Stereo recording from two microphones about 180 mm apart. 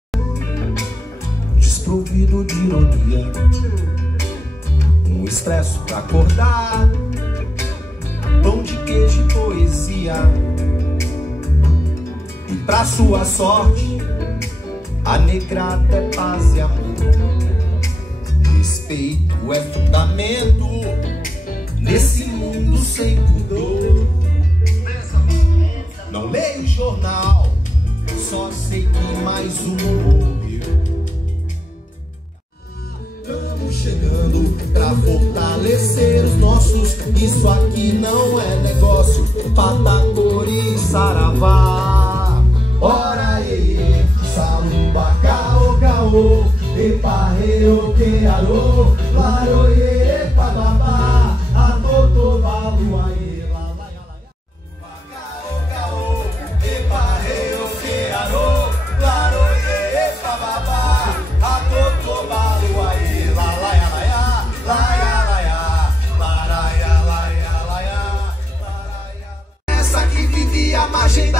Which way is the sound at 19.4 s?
30° left (ahead or behind).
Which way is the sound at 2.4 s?
15° left (ahead or behind).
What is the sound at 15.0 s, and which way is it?
Music, 15° left (ahead or behind).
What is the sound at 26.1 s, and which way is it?
Music, 45° left (ahead or behind).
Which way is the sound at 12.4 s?
15° left (ahead or behind).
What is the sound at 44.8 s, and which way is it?
Music, 50° right (ahead or behind).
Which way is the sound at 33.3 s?
55° left (ahead or behind).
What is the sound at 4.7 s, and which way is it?
Speech, 15° left (ahead or behind).